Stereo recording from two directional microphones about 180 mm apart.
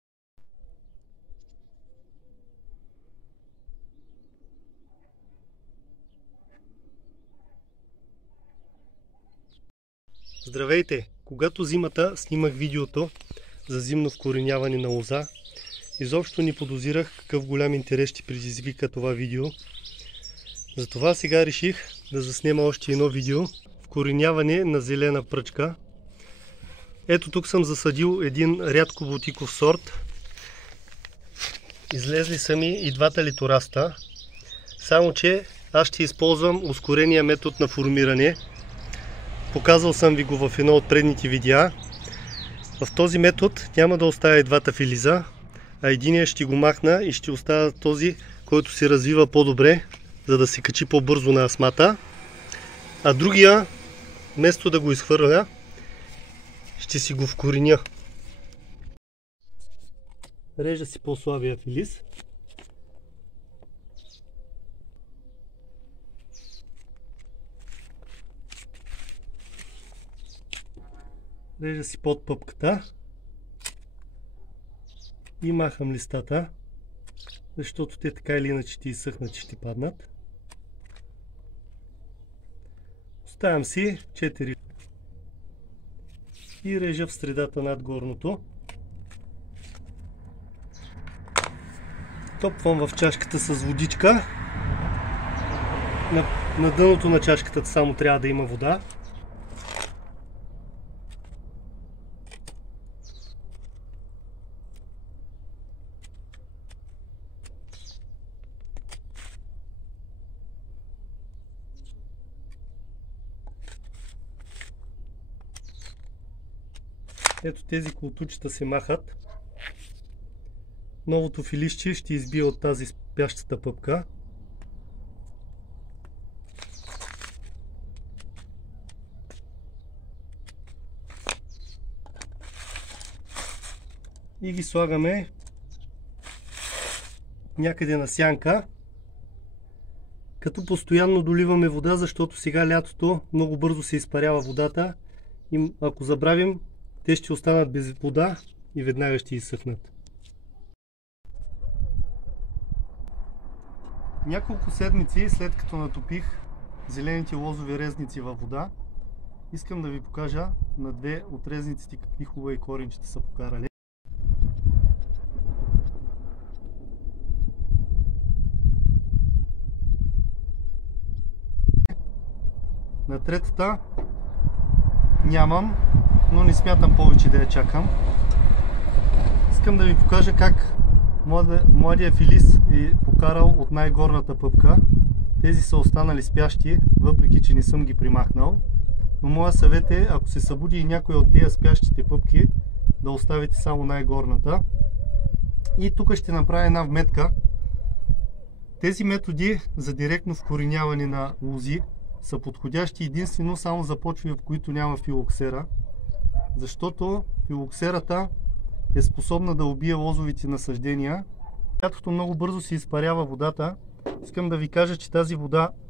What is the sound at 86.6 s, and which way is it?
Speech, 45° left (ahead or behind).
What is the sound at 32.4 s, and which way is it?
Speech, 5° left (ahead or behind).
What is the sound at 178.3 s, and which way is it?
Vehicle, 35° left (ahead or behind).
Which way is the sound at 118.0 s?
50° left (ahead or behind).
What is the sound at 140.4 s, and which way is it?
Speech, 60° left (ahead or behind).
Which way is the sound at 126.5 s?
10° left (ahead or behind).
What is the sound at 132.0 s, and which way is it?
Crushing, centre (ahead or behind).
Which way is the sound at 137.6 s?
55° left (ahead or behind).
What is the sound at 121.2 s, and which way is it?
Speech, 65° left (ahead or behind).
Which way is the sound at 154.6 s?
10° left (ahead or behind).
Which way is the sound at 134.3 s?
40° left (ahead or behind).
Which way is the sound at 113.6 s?
5° left (ahead or behind).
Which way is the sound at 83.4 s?
60° left (ahead or behind).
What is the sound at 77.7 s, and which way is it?
Speech, 55° left (ahead or behind).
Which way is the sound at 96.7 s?
60° left (ahead or behind).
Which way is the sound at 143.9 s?
60° left (ahead or behind).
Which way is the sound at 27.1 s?
5° left (ahead or behind).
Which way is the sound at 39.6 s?
5° left (ahead or behind).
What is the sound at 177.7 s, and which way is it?
Speech, 35° left (ahead or behind).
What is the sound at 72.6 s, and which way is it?
Speech, 55° left (ahead or behind).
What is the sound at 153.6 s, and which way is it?
Vehicle, 20° left (ahead or behind).